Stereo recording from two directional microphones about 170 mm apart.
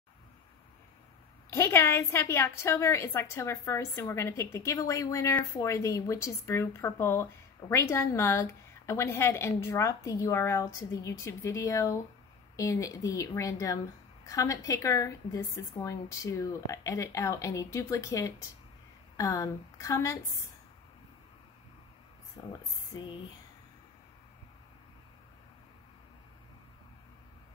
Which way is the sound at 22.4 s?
25° left (ahead or behind).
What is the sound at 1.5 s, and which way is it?
A woman's voice, 15° left (ahead or behind).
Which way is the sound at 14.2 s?
20° left (ahead or behind).